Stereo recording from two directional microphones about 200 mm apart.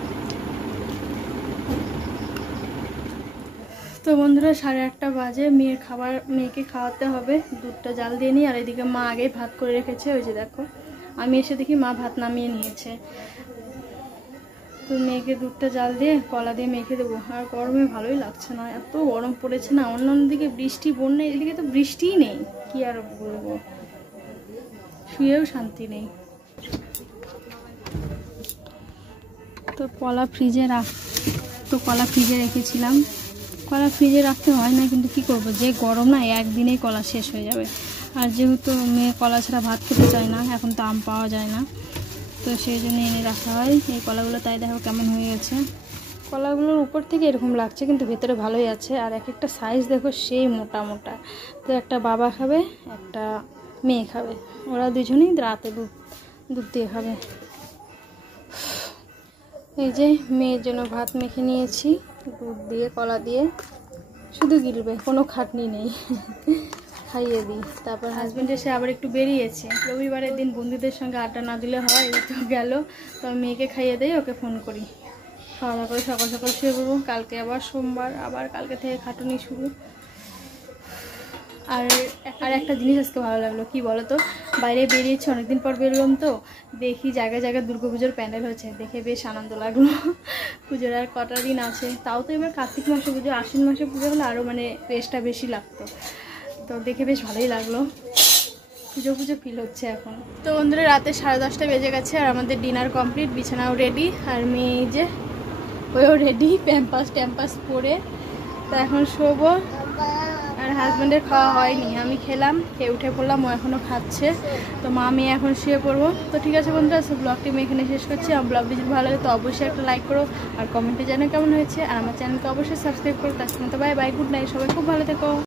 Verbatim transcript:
তো বন্ধুরা সাড়ে আটটা বাজে, মেয়ের খাবার মেয়েকে খাওয়াতে হবে, দুধটা জাল দিয়ে নিই। আর এদিকে মা আগেই ভাত করে রেখেছে, ওই যে দেখো আমি এসে দেখি মা ভাত নামিয়ে নিয়েছে। তো মেয়েকে দুধটা জাল দিয়ে কলা দিয়ে মেখে দেবো। আর গরমে ভালোই লাগছে না, এত গরম পড়েছে না। অন্যান্য দিকে বৃষ্টি বন্যা, এদিকে তো বৃষ্টিই নেই, কি আর বলবো, শুয়েও শান্তি নেই। তো কলা ফ্রিজে রাখ তো কলা ফ্রিজে রেখেছিলাম। কলা ফ্রিজে রাখতে হয় না, কিন্তু কি করব, যে গরম না, একদিনেই কলা শেষ হয়ে যাবে। আর যেহেতু মেয়ে কলা ছাড়া ভাত খেতে চায় না, এখন তো আম পাওয়া যায় না, তো সেই জন্য এনে রাখা হয় এই কলাগুলো। তাই দেখো কেমন হয়ে গেছে, কলাগুলোর উপর থেকে এরকম লাগছে, কিন্তু ভেতরে ভালোই আছে। আর এক একটা সাইজ দেখো সেই মোটা মোটা। তো একটা বাবা খাবে, একটা মেয়ে খাবে, ওরা দুজনেই রাতে দুধ দুধ দিয়ে খাবে। এই যে মেয়ের জন্য ভাত মেখে নিয়েছি, দুধ দিয়ে কলা দিয়ে, শুধু গিলবে, কোনো খাটনি নেই, খাইয়ে দিই। তারপর হাজব্যান্ড এসে আবার একটু বেরিয়েছে, রবিবারের দিন বন্ধুদের সঙ্গে আড্ডা না দিলে হয়, এই তো গেল। তো আমি মেয়েকে খাইয়ে দিই, ওকে ফোন করি, খাওয়া দাওয়া করে সকাল সকাল শুয়ে পড়বো। কালকে আবার সোমবার, আবার কালকে থেকে খাটুনি শুরু। আর আর একটা জিনিস আজকে ভালো লাগলো, কি বলো তো, বাইরে বেরিয়েছি অনেকদিন পর বেরোলাম, তো দেখি জায়গায় জায়গায় দুর্গাপুজোর প্যান্ডেল হচ্ছে, দেখে বেশ আনন্দ লাগলো। পুজোর আর কটা দিন আছে, তাও তো এবার কার্তিক মাসে পুজো, আশ্বিন মাসে পুজো হলে আরও মানে রেস্টটা বেশি লাগতো, তো দেখে বেশ ভালোই লাগলো, পুজো পুজো ফিল হচ্ছে এখন। তো বন্ধুরা রাতে সাড়ে দশটা বেজে গেছে, আর আমাদের ডিনার কমপ্লিট, বিছানাও রেডি, আর মেয়ে যে ওও রেডি, প্যাম্পাস ট্যাম্পাস পরে। তো এখন শোবো। আর হাজব্যান্ডের খাওয়া হয়নি, আমি খেলাম, খেয়ে উঠে পড়লাম, ও এখনও খাচ্ছে। তো মা মেয়ে এখন শুয়ে পড়বো। তো ঠিক আছে বন্ধুরা, সব ব্লগটি আমি এখানে শেষ করছি। আমার ব্লগটি যদি ভালো লাগে তো অবশ্যই একটা লাইক করো, আর কমেন্টে জানো কেমন হয়েছে, আর আমার চ্যানেলকে অবশ্যই সাবস্ক্রাইব করো। তার সঙ্গে তো বাই বাই, গুড নাইট, সবাই খুব ভালো থেকো।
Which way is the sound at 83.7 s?
5° left (ahead or behind).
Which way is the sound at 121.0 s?
5° right (ahead or behind).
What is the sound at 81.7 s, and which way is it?
A woman's voice, centre (ahead or behind).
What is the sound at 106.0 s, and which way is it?
A woman's voice, 15° right (ahead or behind).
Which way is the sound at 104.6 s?
10° right (ahead or behind).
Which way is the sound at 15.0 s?
5° right (ahead or behind).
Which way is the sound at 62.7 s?
20° right (ahead or behind).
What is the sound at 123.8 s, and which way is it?
A woman's voice, 5° right (ahead or behind).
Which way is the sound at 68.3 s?
Centre (ahead or behind).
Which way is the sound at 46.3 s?
Centre (ahead or behind).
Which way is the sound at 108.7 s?
5° right (ahead or behind).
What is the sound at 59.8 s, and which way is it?
A woman's voice, centre (ahead or behind).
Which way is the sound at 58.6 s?
5° left (ahead or behind).